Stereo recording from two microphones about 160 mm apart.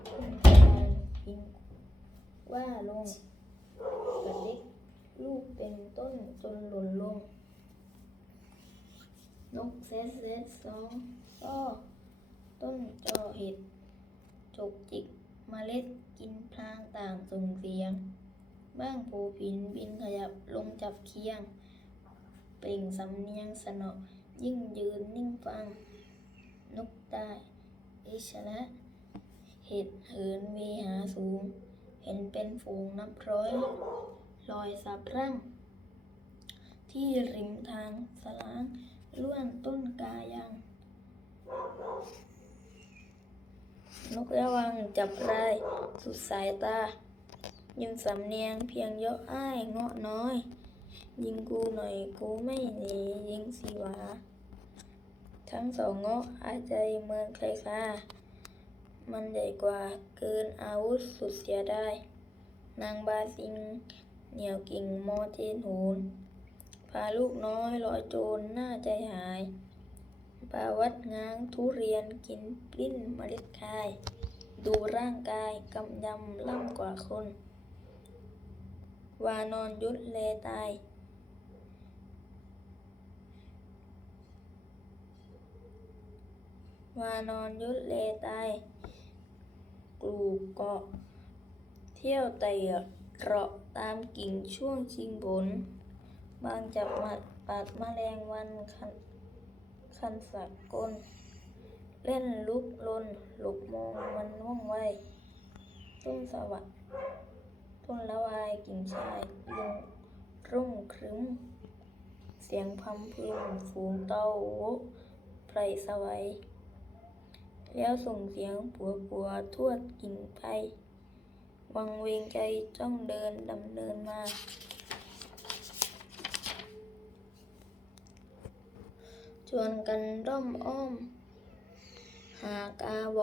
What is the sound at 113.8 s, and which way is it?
Music, 10° right (ahead or behind).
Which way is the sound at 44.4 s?
25° left (ahead or behind).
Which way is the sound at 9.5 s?
15° left (ahead or behind).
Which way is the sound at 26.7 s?
5° left (ahead or behind).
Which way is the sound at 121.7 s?
5° right (ahead or behind).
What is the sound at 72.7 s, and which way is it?
Music, 5° right (ahead or behind).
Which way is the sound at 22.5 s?
5° left (ahead or behind).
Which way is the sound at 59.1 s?
10° right (ahead or behind).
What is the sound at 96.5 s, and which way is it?
A woman's voice, 5° right (ahead or behind).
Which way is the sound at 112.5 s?
15° right (ahead or behind).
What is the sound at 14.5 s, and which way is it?
A woman's voice, centre (ahead or behind).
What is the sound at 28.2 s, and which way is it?
A woman's voice, centre (ahead or behind).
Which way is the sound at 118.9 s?
5° right (ahead or behind).